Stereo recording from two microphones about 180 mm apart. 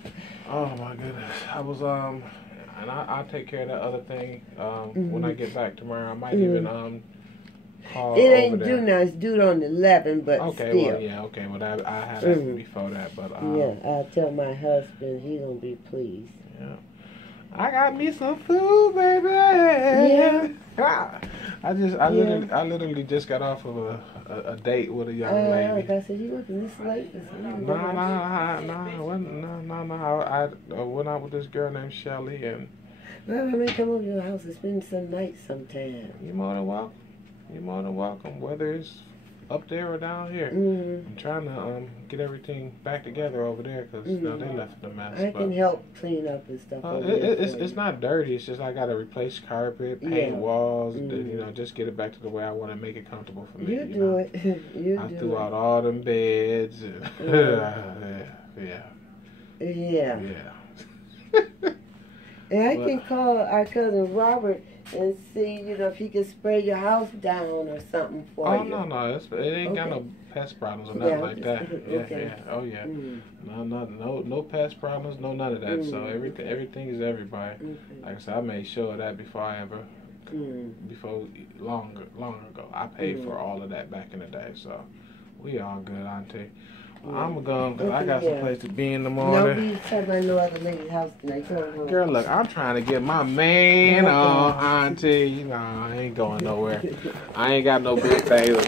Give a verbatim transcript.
Oh my goodness. I was um and I I'll take care of that other thing um mm-hmm. when I get back tomorrow. I might mm-hmm. even um call It ain't over due now, it's due on the eleventh, but okay, still. Well yeah, okay, well I I had mm-hmm. that before that, but um yeah, I'll tell my husband, he gonna be pleased. Yeah. I got me some food, baby. Yeah. I just, I yeah. literally, I literally just got off of a, a, a date with a young uh, lady. I said, you working this late? No, no, no, no, no, no. I uh, went out with this girl named Shelly, and. Well, I may come over to your house and spend some nights sometime. You're more than welcome. You're more than welcome, whether it's up there or down here. Mm-hmm. I'm trying to um get everything back together over there because mm-hmm. you know, they left it a mess. I but, can help clean up and stuff. Uh, it, it, it's it's not dirty. It's just I got to replace carpet, paint yeah. walls, mm-hmm. and, you know, just get it back to the way I want to make it comfortable for me. You, you do know? it. You I do threw it. out all them beds. And yeah. yeah. Yeah. Yeah. And I but, can call our cousin Robert and see, you know, if he can spray your house down or something for oh, you. Oh, no, no. It's, it ain't okay. got no pest problems or nothing yeah, like that. Yeah, okay. yeah. Oh, yeah. Mm. No, no, no no pest problems, no none of that. Mm. So everything everything is everybody. Okay. Like I said, I made sure of that before I ever, mm. before long, long ago. I paid mm. for all of that back in the day. So we all good, Auntie. Well, mm. I'm going because okay, I got yeah. some place to be in the morning. No, be at my no other lady's house tonight. Girl, look, I'm trying to get my man on, Auntie. You know, I ain't going nowhere. I ain't got no big things.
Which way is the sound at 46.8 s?
20° left (ahead or behind).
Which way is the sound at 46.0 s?
60° left (ahead or behind).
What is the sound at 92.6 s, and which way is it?
Speech, 15° left (ahead or behind).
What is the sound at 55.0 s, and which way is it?
Speech, 20° left (ahead or behind).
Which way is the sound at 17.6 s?
25° left (ahead or behind).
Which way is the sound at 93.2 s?
20° left (ahead or behind).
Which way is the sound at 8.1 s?
50° left (ahead or behind).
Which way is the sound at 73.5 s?
30° left (ahead or behind).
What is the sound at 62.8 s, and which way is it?
Speech, 55° left (ahead or behind).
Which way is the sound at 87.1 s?
20° left (ahead or behind).